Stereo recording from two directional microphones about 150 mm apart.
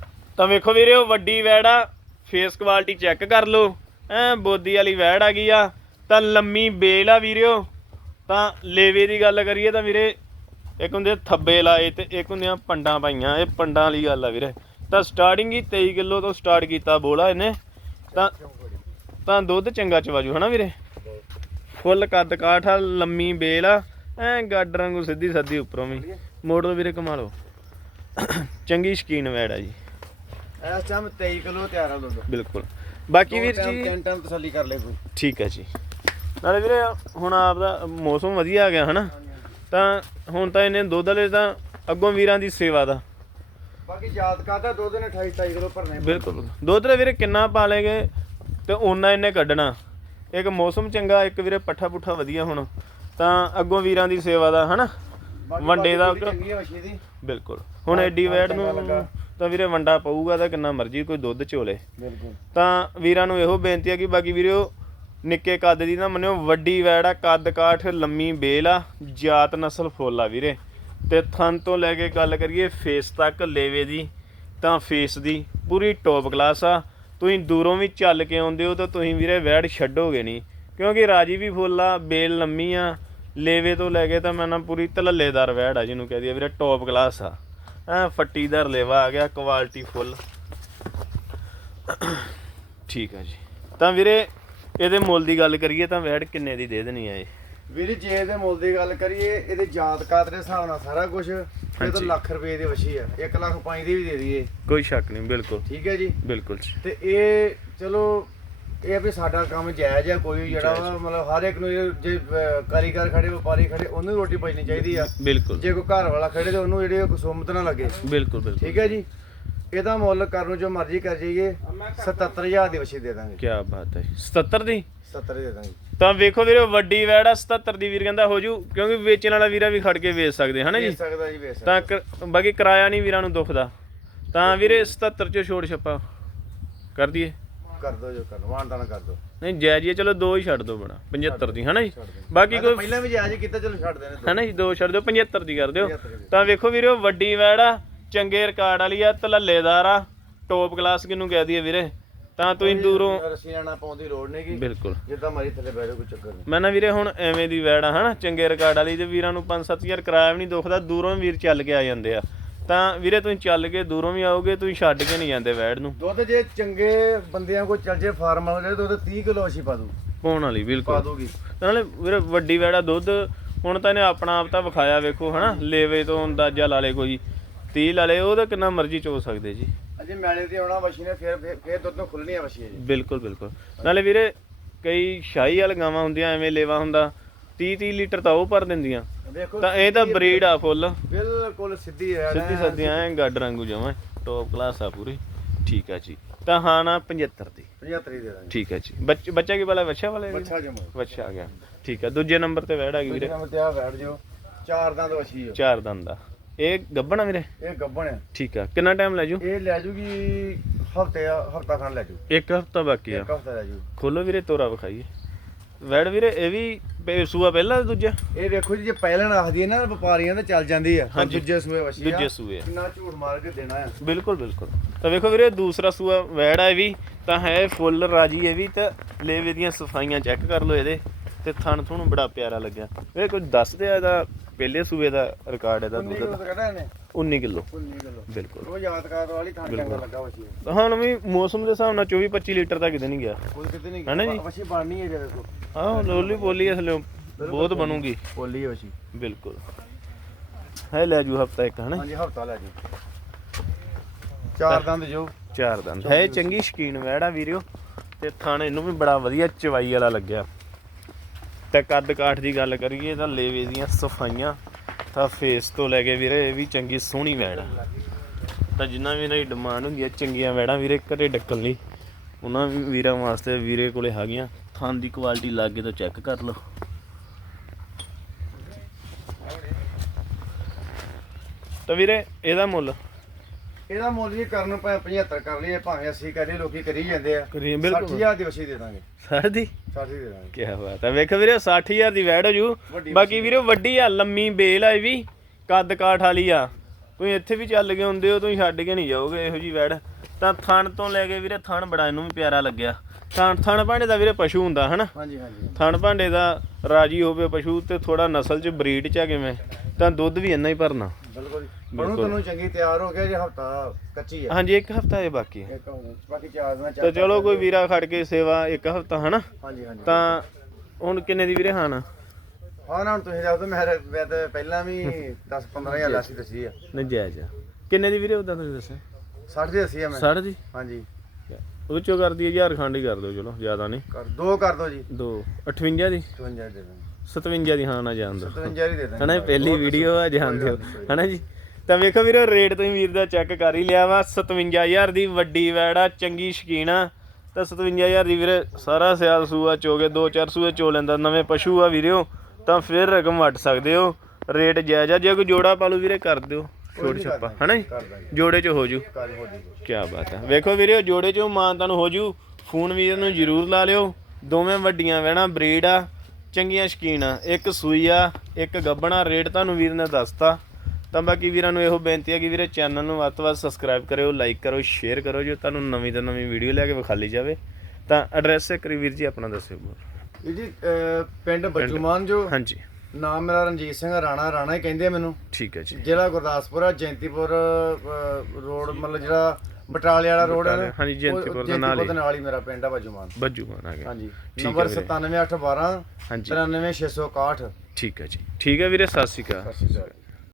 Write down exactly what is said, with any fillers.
ਤਾਂ ਵੇਖੋ ਵੀਰਿਓ ਵੱਡੀ ਵੈੜ ਆ, ਫੇਸ ਕੁਆਲਿਟੀ ਚੈੱਕ ਕਰ ਲਓ, ਐ ਬੋਦੀ ਵਾਲੀ ਵੈੜ ਆ ਗਈ ਆ। ਤਾਂ ਲੰਮੀ ਬੇਲ ਆ ਵੀਰਿਓ। ਤਾਂ ਲੇਵੇ ਦੀ ਗੱਲ ਕਰੀਏ ਤਾਂ ਵੀਰੇ ਇੱਕ ਹੁੰਦੇ ਥੱਬੇ ਲਾਏ ਤੇ ਇੱਕ ਹੁੰਦੀਆਂ ਪੰਡਾਂ ਪਾਈਆਂ, ਇਹ ਪੰਡਾਂ ਵਾਲੀ ਗੱਲ ਆ ਵੀਰੇ। ਤਾਂ ਸਟਾਰਟਿੰਗ ਹੀ ਤੇਈ ਕਿਲੋ ਤੋਂ ਸਟਾਰਟ ਕੀਤਾ ਬੋਲਾ ਇਹਨੇ। ਤਾਂ ਤਾਂ ਦੁੱਧ ਚੰਗਾ ਚਵਾਜੂ ਹੈ ਨਾ ਵੀਰੇ। ਫੁੱਲ ਕੱਦ ਕਾਠ ਆ, ਲੰਮੀ ਬੇਲ ਆ, ਐ ਗਾਡਰਾਂ ਨੂੰ ਸਿੱਧੀ ਸੱਦੀ ਉੱਪਰੋਂ ਵੀ ਮੋੜ ਲਓ ਵੀਰੇ, ਕਮਾ ਲਓ। ਚੰਗੀ ਸ਼ਕੀਨ ਵੈੜ ਆ ਜੀ। ਇਸ ਟਾਈਮ ਤੇਈ ਕਿਲੋ ਤਿਆਰ ਆ ਦੁੱਧ ਬਿਲਕੁਲ। ਬਾਕੀ ਵੀਰ ਜੀ ਤਿੰਨ ਟਾਈਮ ਤਸੱਲੀ ਕਰ ਲੈ ਕੋਈ। ਠੀਕ ਹੈ ਜੀ। ਨਾਲੇ ਵੀਰੇ ਹੁਣ ਆਪਦਾ ਮੌਸਮ ਵਧੀਆ ਆ ਗਿਆ ਹੈ ਨਾ। ਤਾਂ ਹੁਣ ਤਾਂ ਇਹਨੇ ਦੁੱਧ ਵਾਲੇ ਤਾਂ ਅੱਗੋਂ ਵੀਰਾਂ ਦੀ ਸੇਵਾ ਦਾ ਬਾਕੀ ਯਾਦ ਕਰਦਾ ਦੁੱਧ ਨੇ ਅਠਾਈ ਸਤਾਈ ਕਿਲੋ ਭਰਨੇ ਬਿਲਕੁਲ। ਦੁੱਧ ਦੇ ਵੀਰੇ ਕਿੰਨਾ ਪਾ ਲੇਗੇ ਤੇ ਓਨਾ ਇਹਨੇ ਕੱਢਣਾ। ਇੱਕ ਮੌਸਮ ਚੰਗਾ, ਇੱਕ ਵੀਰੇ ਪੱਠਾ ਪੁੱਠਾ ਵਧੀਆ ਹੁਣ ਤਾਂ ਅੱਗੋਂ ਵੀਰਾਂ ਦੀ ਸੇਵਾ ਦਾ ਹੈ ਨਾ, ਵੰਡੇ ਦਾ ਬਿਲਕੁਲ। ਹੁਣ ਐਡੀ ਵੈੜ ਨੂੰ ਤਾਂ ਵੀਰੇ ਵੰਡਾ ਪਊਗਾ ਤਾਂ ਕਿੰਨਾ ਮਰਜ਼ੀ ਕੋਈ ਦੁੱਧ ਚੋਲੇ ਬਿਲਕੁਲ। ਤਾਂ ਵੀਰਾਂ ਨੂੰ ਇਹੋ ਬੇਨਤੀ ਆ ਕਿ ਬਾਕੀ ਵੀਰਿਓ ਨਿੱਕੇ ਕੱਦ ਦੀ ਨਾ ਮੰਨਿਓ, ਵੱਡੀ ਵੈੜ ਆ, ਕੱਦ ਕਾਠ ਲੰਮੀ ਬੇਲ ਆ, ਜਾਤ ਨਸਲ ਫੁੱਲ ਆ ਵੀਰੇ। ਤੇ ਥਣ ਤੋਂ ਲੈ ਕੇ ਗੱਲ ਕਰੀਏ ਫੇਸ ਤੱਕ ਲੇਵੇ ਦੀ, ਤਾਂ ਫੇਸ ਦੀ ਪੂਰੀ ਟੌਪ ਕਲਾਸ ਆ। ਤੁਸੀਂ ਦੂਰੋਂ ਵੀ ਚੱਲ ਕੇ ਆਉਂਦੇ ਹੋ ਤਾਂ ਤੁਸੀਂ ਵੀਰੇ ਵੈੜ ਛੱਡੋਗੇ ਨਹੀਂ, ਕਿਉਂਕਿ ਰਾਜੀ ਵੀ ਫੁੱਲ ਆ, ਬੇਲ ਲੰਮੀ ਆ, ਲੇਵੇ ਤੋਂ ਲੈ ਕੇ ਤਾਂ ਮੈਂ ਨਾ ਪੂਰੀ ਧਲੱਲੇਦਾਰ ਵੈੜ ਆ ਜਿਹਨੂੰ ਕਹਿ ਦਈਏ ਵੀਰੇ, ਟੌਪ ਕਲਾਸ ਆ। ਐ ਫੱਟੀਦਾਰ ਲੇਵਾ ਆ ਗਿਆ, ਕੁਆਲਿਟੀ ਫੁੱਲ ਠੀਕ ਆ ਜੀ। ਤਾਂ ਵੀਰੇ ਇਹਦੇ ਮੁੱਲ ਦੀ ਗੱਲ ਕਰੀਏ ਤਾਂ ਵੈੜ ਕਿੰਨੇ ਦੀ ਦੇ ਦੇਣੀ ਆ ਇਹ ਵੀਰੇ? ਜੇ ਇਹਦੇ ਮੁੱਲ ਦੀ ਗੱਲ ਕਰੀਏ ਇਹਦੇ ਜਾਤ ਕਾਤ ਦੇ ਹਿਸਾਬ ਨਾਲ ਸਾਰਾ ਕੁਝ ਇਹ ਤਾਂ ਲੱਖ ਰੁਪਏ ਦੀ ਵਛੀ ਆ, ਇੱਕ ਲੱਖ ਪੰਜ ਦੀ ਵੀ ਦੇ ਦਈਏ ਕੋਈ ਸ਼ੱਕ ਨਹੀਂ। ਬਿਲਕੁਲ ਠੀਕ ਹੈ ਜੀ ਬਿਲਕੁਲ। ਤੇ ਇਹ ਚਲੋ ਇਹ ਵੀ ਸਾਡਾ ਕੰਮ ਜਾਇਜ਼ ਆ, ਕੋਈ ਜਿਹੜਾ ਵਾ ਮਤਲਬ ਹਰ ਇੱਕ ਨੂੰ ਜੇ ਕਾਰੀਗਰ ਖੜੇ ਵਪਾਰੀ ਖੜੇ ਉਹਨੂੰ ਰੋਟੀ ਬਚਣੀ ਚਾਹੀਦੀ ਆ ਬਿਲਕੁਲ। ਜੇ ਕੋਈ ਘਰ ਵਾਲਾ ਖੜੇ ਤੇ ਉਹਨੂੰ ਜਿਹੜੀ ਸੁਮਤ ਨਾ ਲੱਗੇ ਬਿਲਕੁਲ ਬਿਲਕੁਲ ਠੀਕ ਹੈ ਜੀ। ਇਹਦਾ ਮੁੱਲ ਕਰਨ ਨੂੰ ਜੋ ਮਰਜ਼ੀ ਕਰ ਜਾਈਏ ਸਤੱਤਰ ਹਜ਼ਾਰ ਦੀ ਵਛੀ ਦੇ ਦਾਂਗੇ। ਕੀ ਬਾਤ ਹੈ, ਸਤੱਤਰ ਦੀ ਸਤੱਤਰ ਦੇ ਦਾਂਗੇ। ਤਾਂ ਵੇਖੋ ਵੀਰੇ ਵੱਡੀ ਵੈੜ ਆ, ਸਤੱਤਰ ਦੀ ਵੀਰ ਕਹਿੰਦਾ ਹੋ ਜੂ, ਕਿਉਂਕਿ ਵੇਚਣ ਵਾਲਾ ਵੀਰਾ ਵੀ ਖੜ ਕੇ ਵੇਚ ਸਕਦੇ ਹੈ ਨਾ ਜੀ। ਤਾਂ ਬਾਕੀ ਕਿਰਾਇਆ ਨਹੀਂ ਵੀਰਾਂ ਨੂੰ ਦੁੱਖ ਦਾ। ਤਾਂ ਵੀਰੇ ਸਤੱਤਰ ਚ ਛੋੜ ਛੱਪਾ ਕਰ ਦਈਏ, ਕਰ ਦੋ ਜੋ ਕਰਨਾ ਵਾਂਡਾ ਕਰ ਦੋ। ਨਹੀਂ ਜਾਇਜ਼ ਹੀ ਚਲੋ ਦੋ ਹੀ ਛੱਡ ਦੋ ਬਣਾ ਪਝੱਤਰ ਦੀ ਹੈ ਨਾ ਜੀ। ਬਾਕੀ ਕੋਈ ਪਹਿਲਾਂ ਵੀ ਜਾਇਜ਼ ਕੀਤਾ ਚਲੋ ਛੱਡ ਦੇਣੇ ਹੈ ਨਾ ਜੀ, ਦੋ ਛੱਡ ਦਿਓ ਪਝੱਤਰ ਦੀ ਕਰ ਦਿਓ। ਤਾਂ ਵੇਖੋ ਵੀਰੇ ਵੱਡੀ ਵੈੜ ਆ, ਚੰਗੇ ਰਿਕਾਰਡ ਵਾਲੀ ਆ, ਧਲੱਲੇਦਾਰ ਆ, ਟੌਪ ਕਲਾਸ ਕਿਹਨੂੰ ਕਹਿ ਦਈਏ ਵੀਰੇ। ਤਾਂ ਤੁਸੀਂ ਦੂਰੋਂ ਰੱਸੀ ਆਣਾ ਪਾਉਣ ਦੀ ਲੋੜ ਨਹੀਂ ਗੀ ਬਿਲਕੁਲ, ਜਿੱਦਾਂ ਮਰੀ ਥੱਲੇ ਬਹਿ ਜਾਓ ਕੋਈ ਚੱਕਰ ਨਹੀਂ। ਮੈਂ ਨਾ ਵੀਰੇ ਹੁਣ ਐਵੇਂ ਦੀ ਵੈੜ ਆ ਹਨਾ, ਚੰਗੇ ਰਿਕਾਰਡ ਵਾਲੀ ਤੇ ਵੀਰਾਂ ਨੂੰ ਪੰਜ ਸੱਤ ਹਜ਼ਾਰ ਕਿਰਾਇਆ ਵੀ ਨਹੀਂ ਦੁਖਦਾ, ਦੂਰੋਂ ਵੀਰ ਚੱਲ ਕੇ ਆ ਜਾਂਦੇ ਆ। ਤਾਂ ਵੀਰੇ ਤੁਸੀਂ ਚੱਲ ਕੇ ਦੂਰੋਂ ਵੀ ਆਓਗੇ, ਤੁਸੀਂ ਛੱਡ ਕੇ ਨਹੀਂ ਜਾਂਦੇ ਵੈੜ ਨੂੰ। ਦੁੱਧ ਜੇ ਚੰਗੇ ਬੰਦਿਆਂ ਕੋਲ ਚੱਲ ਜੇ ਫਾਰਮ ਵਾਲੇ ਦੁੱਧ ਤੀਹ ਕਿਲੋ ਅਸੀਂ ਪਾ ਦੂ ਪਾਉਣ ਵਾਲੀ ਬਿਲਕੁਲ ਪਾ ਦੂਗੀ। ਨਾਲੇ ਵੀਰੇ ਵੱਡੀ ਵੈੜਾ ਦੁੱਧ ਹੁਣ ਤਾਂ ਇਹਨੇ ਆਪਣਾ ਆਪ ਤਾਂ ਵਿਖਾਇਆ ਵੇਖੋ ਹਨਾ, ਲੇਵੇ ਤੋਂ ਅੰਦਾਜ਼ਾ ਲਾ ਲੇ ਕੋਈ ਤੀਹ ਲਾ ਲੇ, ਉਹ ਤਾਂ ਕਿੰਨਾ ਮਰਜ਼ੀ ਚੋ ਸਕਦੇ ਜੀ। ਅਜੇ ਮੈਲੇ ਤੇ ਆਉਣਾ ਵਛੀ ਨੇ ਫਿਰ ਫਿਰ ਦੁੱਧ ਨੂੰ ਖੁੱਲਣੀ ਆ ਵਛੀ ਜੀ ਬਿਲਕੁਲ ਬਿਲਕੁਲ। ਨਾਲੇ ਵੀਰੇ ਕਈ ਸ਼ਾਹੀ ਵਾਲ ਗਾਵਾਂ ਹੁੰਦੀਆਂ ਐਵੇਂ ਲੇਵਾ ਹੁੰਦਾ ਤੀਹ ਤੀਹ ਲੀਟਰ ਤਾਂ ਉਹ ਭਰ ਦਿੰਦੀਆਂ, ਤਾਂ ਇਹ ਤਾਂ ਬਰੀਡ ਆ ਫੁੱਲ ਬਿਲਕੁਲ ਸਿੱਧੀ ਹੈ ਸਿੱਧੀ ਸੱਦੀ ਐ ਗੱਡ ਵਾਂਗੂ ਜਮਾਂ ਟੌਪ ਕਲਾਸ ਆ ਪੂਰੀ ਠੀਕ ਆ ਜੀ। ਤਾਂ ਹਾਂ ਨਾ ਪਝੱਤਰ ਦੀ ਪਝੱਤਰ ਹੀ ਦੇ ਦਾਂਗੇ ਠੀਕ ਹੈ ਜੀ। ਬੱਚਾ ਬੱਚਾ ਕੀ ਵਾਲਾ ਵੱਛਾ ਵਾਲੇ ਵੱਛਾ ਜਮਾ ਵੱਛਾ ਆ ਗਿਆ ਠੀਕ ਆ। ਦੂਜੇ ਨੰਬਰ ਤੇ ਵੈੜ ਆ ਗਈ ਵੀਰੇ, ਨੰਬਰ ਤੇ ਆ ਵੈੜ ਜੋ ਚਾਰ ਦੰਦ ਵੱਛੀ ਆ, ਚਾਰ ਦੰਦ ਦਾ ਇਹ ਗੱਭਣ ਆ ਵੀਰੇ? ਇਹ ਗੱਭਣ ਆ ਠੀਕ ਆ। ਕਿੰਨਾ ਟਾਈਮ ਲੈ ਜੂ? ਇਹ ਲੈ ਜੂਗੀ ਹਫਤੇ ਹਫਤਾ ਖਾਨ ਲੈ ਜੂ, ਇੱਕ ਹਫਤਾ ਬਾਕੀ ਆ, ਇੱਕ ਹਫਤਾ ਲੈ ਜੂ। ਖੋਲੋ ਵੀਰੇ ਤੋਰਾ ਵਿਖਾਈਏ। ਵੈੜ ਵੀਰੇ ਇਹ ਵੀ ਸੂਆ ਪਹਿਲਾ ਦੂਜਾ? ਇਹ ਵੇਖੋ ਜੀ ਜੇ ਪਹਿਲਾਂ ਆਖਦੀ ਨਾ ਵਪਾਰੀਆਂ ਤੇ ਚੱਲ ਜਾਂਦੀ ਆ, ਦੂਜੇ ਸੂਏ ਵਛੀ ਆ, ਦੂਜੇ ਸੂਏ ਕਿੰਨਾ ਝੂਠ ਮਾਰ ਕੇ ਦੇਣਾ ਆ। ਬਿਲਕੁਲ ਬਿਲਕੁਲ। ਤਾਂ ਵੇਖੋ ਵੀਰੇ ਦੂਸਰਾ ਸੂਆ ਵੈੜ ਆ ਇਹ ਵੀ ਤਾਂ ਹੈ ਫੁੱਲ ਰਾਜੀ ਇਹ ਵੀ। ਤਾਂ ਲੇਵੇ ਦੀਆਂ ਸਫਾਈਆਂ ਚੈੱਕ ਕਰ ਲਓ ਇਹਦੇ ਤੇ ਥਣ ਥੁਣ ਬੜਾ ਪਿਆਰਾ ਲੱਗਿਆ। ਇਹ ਕੁਝ ਦੱਸਦੇ ਆ ਇਹਦਾ ਪਹਿਲੇ ਸੂਏ ਦਾ ਰਿਕਾਰਡ ਇਹਦਾ ਦੁੱਧ ਦਾ ਉੱਨੀ ਕਿਲੋ। ਬਿਲਕੁਲ ਉਹ ਯਾਦਗਾਰ ਵਾਲੀ ਥਣ ਚੰਗਾ ਲੱਗਾ ਵਛੀ। ਹੁਣ ਵੀ ਮੌਸਮ ਦੇ ਹਿਸਾਬ ਨਾਲ ਚੌਵੀ ਪੱਚੀ ਲੀਟਰ ਤਾਂ ਕਿਤੇ ਨਹੀਂ ਗਿਆ, ਕੋਈ ਕਿਤੇ ਨਹੀਂ ਗਿਆ ਹੈ ਜੀ। ਵਛੀ ਬਣਨੀ ਹੈ ਜੇ ਦੇਖੋ, ਹਾਂ ਲੋਲੀ ਪੋਲੀ ਅਸਲੇ ਬਹੁਤ ਬਣੂਗੀ ਪੋਲੀ ਵਛੀ। ਬਿਲਕੁਲ ਹੈ ਲੈ ਜੂ ਹਫਤਾ ਇੱਕ ਹੈ ਹਾਂਜੀ ਹਫਤਾ ਲੈ ਜੂ। ਚਾਰ ਦੰਦ ਜੋ ਚਾਰ ਦੰਦ ਹੈ ਚੰਗੀ ਸ਼ਕੀਨ ਵੈੜਾ ਵੀਰਿਓ। ਤੇ ਥਣ ਇਹਨੂੰ ਵੀ ਬੜਾ ਵਧੀਆ ਚਵਾਈ ਵਾਲਾ ਲੱਗਿਆ। ਤੇ ਕੱਦ ਕਾਠ ਦੀ ਗੱਲ ਕਰੀਏ ਤਾਂ ਲੇਵੇ ਦੀਆਂ ਸਫਾਈਆਂ ਤਾਂ ਫੇਸ ਤੋਂ ਲੈ ਕੇ ਵੀਰੇ ਇਹ ਵੀ ਚੰਗੀ ਸੋਹਣੀ ਵੈੜ ਆ। ਤਾਂ ਜਿੰਨਾ ਵੀ ਇਹਨਾਂ ਦੀ ਡਿਮਾਂਡ ਹੁੰਦੀ ਹੈ ਚੰਗੀਆਂ ਵੈੜਾਂ ਵੀਰੇ ਘਰੇ ਡੱਕਣ ਲਈ, ਉਹਨਾਂ ਵੀਰਾਂ ਵਾਸਤੇ ਵੀਰੇ ਕੋਲੇ ਹੈਗੀਆਂ। ਥਣ ਦੀ ਕੁਆਲਿਟੀ ਲਾਗੇ ਤੋਂ ਚੈੱਕ ਕਰ ਲਓ। ਤਾਂ ਵੀਰੇ ਇਹਦਾ ਮੁੱਲ ਇਹਦਾ ਮੁੱਲ ਜੀ ਕਰਨ ਭਾਵੇਂ ਪਝੱਤਰ ਕਰ ਲਈਏ ਭਾਵੇਂ ਅੱਸੀ ਕਰੀਏ, ਲੋਕੀ ਕਰੀ ਜਾਂਦੇ ਆ। ਸੱਠ ਹਜ਼ਾਰ ਦੀ ਵਛੀ ਦੇ ਦਾਂਗੇ। ਸੱਠ ਦੀ ਸੱਠ ਦੀ ਦੇ ਦਾਂਗੇ। ਕੀ ਬਾਤ ਹੈ। ਵੇਖੋ ਵੀਰੇ ਸੱਠ ਹਜ਼ਾਰ ਦੀ ਵੈੜ ਹੋ ਜੂ। ਬਾਕੀ ਵੀਰੇ ਵੱਡੀ ਆ, ਲੰਮੀ ਬੇਲ ਆ, ਇਹ ਵੀ ਕੱਦ ਕਾਠ ਵਾਲੀ ਆ। ਤੁਸੀਂ ਇੱਥੇ ਵੀ ਚੱਲ ਕੇ ਹੁੰਦੇ ਹੋ, ਤੁਸੀਂ ਛੱਡ ਕੇ ਨਹੀਂ ਜਾਓਗੇ ਇਹੋ ਜਿਹੀ ਵੈੜ। ਤਾਂ ਥਣ ਤੋਂ ਲੈ ਕੇ ਵੀਰੇ ਥਣ ਬੜਾ ਇਹਨੂੰ ਵੀ ਪਿਆਰਾ ਲੱਗਿਆ। ਥਣ ਥਣ ਭਾਂਡੇ ਦਾ ਵੀਰੇ ਪਸ਼ੂ ਹੁੰਦਾ ਹੈ ਨਾ। ਹਾਂਜੀ ਹਾਂਜੀ। ਥਣ ਭਾਂਡੇ ਦਾ ਰਾਜੀ ਹੋਵੇ ਪਸ਼ੂ ਤੇ ਥੋੜਾ ਨਸਲ 'ਚ ਬਰੀਡ 'ਚ ਆ ਕਿਵੇਂ ਤਾਂ ਦੁੱਧ ਵੀ ਇੰਨਾ ਹੀ ਭਰਨਾ। ਬਿਲਕੁਲ ਬਣੂ ਤੁਹਾਨੂੰ ਚੰਗੀ ਤਿਆਰ ਹੋ ਗਿਆ ਜੇ ਹਫਤਾ ਕੱਚੀ ਆ। ਹਾਂਜੀ ਇੱਕ ਹਫਤਾ ਹੈ ਬਾਕੀ ਬਾਕੀ ਚਾਰ ਦਿਨਾਂ ਤਾਂ ਚਲੋ ਕੋਈ ਵੀਰਾ ਖੜ ਕੇ ਸੇਵਾ ਇੱਕ ਹਫਤਾ ਹੈ ਨਾ। ਹਾਂਜੀ ਹਾਂਜੀ। ਤਾਂ ਹੁਣ ਕਿੰਨੇ ਦੀ ਵੀਰੇ ਹਾਨ ਹਾਂ ਨਾ ਹੁਣ ਤੁਸੀਂ ਦੱਸ ਦਿਓ। ਮੈਂ ਮੈਂ ਤਾਂ ਪਹਿਲਾਂ ਵੀ ਦਸ ਪੰਦਰਾਂ ਹਜ਼ਾਰ ਲਾਸੀ ਦੱਸੀ ਆ। ਨਜਾਇਜ਼ ਆ। ਕਿੰਨੇ ਦੀ ਵੀਰੇ ਉਦਾਂ ਤੁਸੀਂ ਦੱਸਿਆ? ਸੱਠ ਦੀ ਦੱਸੀ ਆ ਮੈਂ। ਸੱਠ ਦੀ ਹਾਂਜੀ। ਉਹ ਚੋਂ ਕਰਦੀ ਹਜ਼ਾਰ ਖੰਡ ਹੀ ਕਰ ਦਿਓ ਚਲੋ, ਜ਼ਿਆਦਾ ਨਹੀਂ ਕਰ ਦੋ ਕਰ ਦਿਓ ਜੀ। ਦੋ ਅਠਵੰਜਾ ਦੀ ਅਠਵੰਜਾ ਦੇ ਦਾਂਗੇ। ਸਤਵੰਜਾ ਦੀ ਹਾਂ ਨਾ ਜਾਣ ਦਿਓ। ਸਤਵੰਜਾ ਦੀ ਦੇ ਦਾਂਗੇ ਹਨਾ, ਪਹਿਲੀ ਵੀਡੀਓ ਆ ਜਾਣ ਦਿਓ ਹਨਾ ਜੀ। ਤਾਂ ਵੇਖੋ ਵੀਰੇ ਰੇਟ ਤੁਸੀਂ ਵੀਰ ਦਾ ਚੈੱਕ ਕਰ ਹੀ ਲਿਆ ਵਾ। ਸਤਵੰਜਾ ਹਜ਼ਾਰ ਦੀ ਵੱਡੀ ਵੈੜ ਆ, ਚੰਗੀ ਸ਼ਕੀਨ ਆ। ਤਾਂ ਸਤਵੰਜਾ ਹਜ਼ਾਰ ਦੀ ਵੀਰੇ ਸਾਰਾ ਸਿਆਲ ਸੂਆ ਚੋ ਕੇ ਦੋ ਚਾਰ ਸੂਏ ਚੋ ਲੈਂਦਾ। ਨਵੇਂ ਪਸ਼ੂ ਆ ਵੀਰਿਓ ਤਾਂ ਫਿਰ ਰਕਮ ਵੱਟ ਸਕਦੇ ਹੋ। ਰੇਟ ਜਾਇਜ਼ ਆ। ਜੇ ਕੋਈ ਜੋੜਾ ਪਾਲੂ ਵੀਰੇ ਕਰ ਦਿਓ ਛੋਟ ਛੱਪਾ ਹੈ ਨਾ ਜੀ, ਜੋੜੇ 'ਚ ਹੋ ਜੂ। ਕੀ ਬਾਤ ਹੈ। ਵੇਖੋ ਵੀਰੇ ਜੋੜੇ 'ਚੋਂ ਮਾਨ ਤੁਹਾਨੂੰ ਹੋ ਜੂ। ਫੋਨ ਵੀਰ ਨੂੰ ਜ਼ਰੂਰ ਲਾ ਲਿਓ। ਦੋਵੇਂ ਵੱਡੀਆਂ ਵੈੜਾਂ ਬਰੀਡ ਆ, ਚੰਗੀਆਂ ਸ਼ਕੀਨ ਆ। ਇੱਕ ਸੂਈ ਆ, ਇੱਕ ਗੱਭਣਾ। ਰੇਟ ਤੁਹਾਨੂੰ ਵੀਰ ਨੇ ਦੱਸਤਾ। ਤਾਂ ਬਾਕੀ ਵੀਰਾਂ ਨੂੰ ਇਹੋ ਬੇਨਤੀ ਹੈ ਕਿ ਵੀਰੇ ਚੈਨਲ ਨੂੰ ਵੱਧ ਤੋਂ ਵੱਧ ਸਬਸਕ੍ਰਾਈਬ ਕਰਿਓ, ਲਾਈਕ ਕਰੋ, ਸ਼ੇਅਰ ਕਰੋ ਜੋ ਤੁਹਾਨੂੰ ਨਵੀਂ ਤੋਂ ਨਵੀਂ ਵੀਡੀਓ ਲੈ ਕੇ ਵਿਖਾਲੀ ਜਾਵੇ। ਤਾਂ ਐਡਰੈਸ ਇੱਕ ਵੀਰ ਜੀ ਆਪਣਾ ਦੱਸਿਓ। ਵੀਰ ਜੀ ਪਿੰਡ ਬੱਚੂਮਾਨ ਜੋ। ਹਾਂਜੀ। ਨਾਮ ਮੇਰਾ ਰਣਜੀਤ ਸਿੰਘ ਰਾਣਾ ਰਾਣਾ ਹੀ ਕਹਿੰਦੇ ਆ ਮੈਨੂੰ। ਠੀਕ ਹੈ ਜੀ। ਜ਼ਿਲ੍ਹਾ ਗੁਰਦਾਸਪੁਰ ਆ, ਜੈਂਤੀਪੁਰ ਰੋਡ ਮਤਲਬ ਜਿਹੜਾ ਬਟਾਲੇ ਵਾਲਾ ਰੋਡ ਹੈ। ਹਾਂਜੀ ਜੈਂਤੀਪੁਰ ਦੇ ਨਾਲ ਹੀ ਮੇਰਾ ਪਿੰਡ ਆ ਬੱਜੂਮਾਨ। ਬੱਜੂਮਾਨ ਆ ਗਿਆ। ਹਾਂਜੀ। ਨੰਬਰ ਸਤਾਨਵੇਂ ਅੱਠ ਬਾਰਾਂ ਤਰਾਨਵੇਂ ਛੇ ਸੌ ਇਕਾਹਠ। ਠੀਕ ਹੈ ਜੀ। ਠੀਕ ਹੈ ਵੀਰੇ, ਸਤਿ ਸ਼੍ਰੀ ਅਕਾਲ। ਸਤਿ ਸ਼੍ਰੀ ਅਕਾਲ।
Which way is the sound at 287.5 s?
15° left (ahead or behind).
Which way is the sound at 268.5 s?
5° left (ahead or behind).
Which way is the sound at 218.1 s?
10° left (ahead or behind).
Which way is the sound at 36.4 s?
10° left (ahead or behind).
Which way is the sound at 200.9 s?
5° left (ahead or behind).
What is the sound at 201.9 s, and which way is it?
Speech, 5° right (ahead or behind).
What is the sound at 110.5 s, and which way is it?
Speech, 20° left (ahead or behind).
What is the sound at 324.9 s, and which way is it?
A man's voice, 20° left (ahead or behind).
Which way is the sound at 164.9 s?
Centre (ahead or behind).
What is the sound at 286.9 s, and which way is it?
Speech, 15° right (ahead or behind).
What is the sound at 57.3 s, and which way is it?
Speech, 5° left (ahead or behind).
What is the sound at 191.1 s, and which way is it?
Speech, 35° right (ahead or behind).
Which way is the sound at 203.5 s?
35° right (ahead or behind).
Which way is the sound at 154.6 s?
Centre (ahead or behind).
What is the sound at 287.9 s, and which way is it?
Speech, centre (ahead or behind).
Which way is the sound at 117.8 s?
5° left (ahead or behind).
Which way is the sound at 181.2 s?
Centre (ahead or behind).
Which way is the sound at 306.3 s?
Centre (ahead or behind).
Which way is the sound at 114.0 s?
10° left (ahead or behind).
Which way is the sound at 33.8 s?
35° left (ahead or behind).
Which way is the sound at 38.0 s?
10° right (ahead or behind).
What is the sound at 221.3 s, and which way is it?
Speech, 85° left.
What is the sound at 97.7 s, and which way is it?
Speech, 35° right (ahead or behind).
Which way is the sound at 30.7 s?
20° left (ahead or behind).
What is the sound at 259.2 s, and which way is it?
Speech, 20° left (ahead or behind).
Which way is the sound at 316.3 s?
40° right (ahead or behind).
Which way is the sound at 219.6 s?
50° left (ahead or behind).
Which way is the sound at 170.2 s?
10° right (ahead or behind).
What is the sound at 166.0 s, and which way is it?
Speech, 60° right (ahead or behind).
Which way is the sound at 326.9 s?
25° left (ahead or behind).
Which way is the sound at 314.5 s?
Centre (ahead or behind).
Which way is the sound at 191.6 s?
15° right (ahead or behind).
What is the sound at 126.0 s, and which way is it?
Speech, centre (ahead or behind).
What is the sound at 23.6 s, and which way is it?
Speech, 5° left (ahead or behind).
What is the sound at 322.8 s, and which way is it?
A man's voice, centre (ahead or behind).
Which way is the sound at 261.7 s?
15° left (ahead or behind).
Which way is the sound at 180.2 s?
80° right.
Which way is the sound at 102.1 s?
Centre (ahead or behind).